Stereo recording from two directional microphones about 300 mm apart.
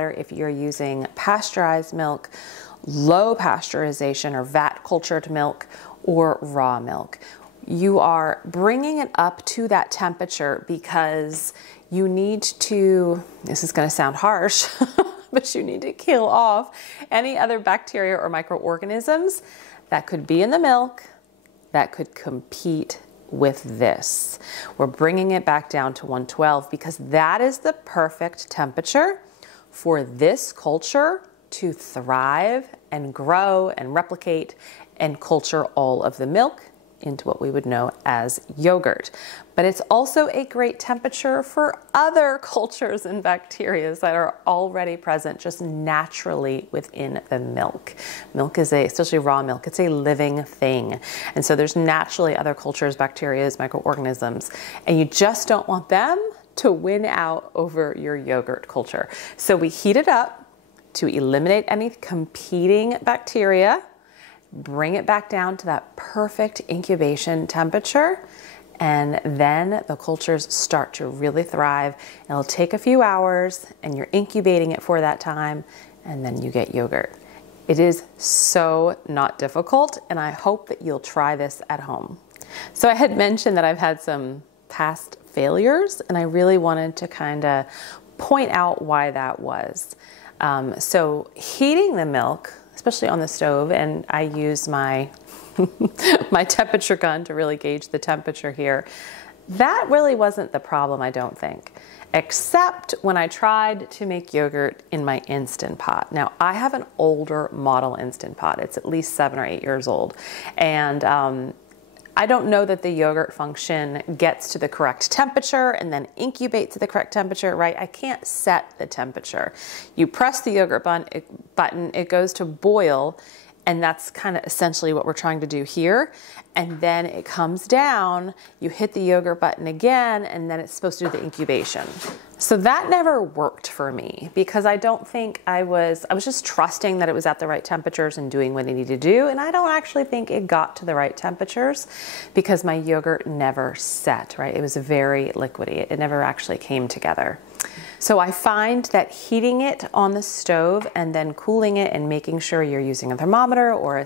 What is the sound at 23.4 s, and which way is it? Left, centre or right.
Speech, centre.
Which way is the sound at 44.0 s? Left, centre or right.
Centre.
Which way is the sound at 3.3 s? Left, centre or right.
Centre.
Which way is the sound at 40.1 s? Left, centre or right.
Centre.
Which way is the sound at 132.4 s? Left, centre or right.
Centre.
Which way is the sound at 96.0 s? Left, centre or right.
Centre.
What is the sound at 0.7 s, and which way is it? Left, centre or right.
Speech, centre.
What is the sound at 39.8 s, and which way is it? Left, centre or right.
Speech, left.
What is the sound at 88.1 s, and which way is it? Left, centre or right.
A woman's voice, centre.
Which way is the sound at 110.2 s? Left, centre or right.
Centre.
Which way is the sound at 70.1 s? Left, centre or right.
Centre.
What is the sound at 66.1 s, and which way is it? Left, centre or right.
A woman's voice, centre.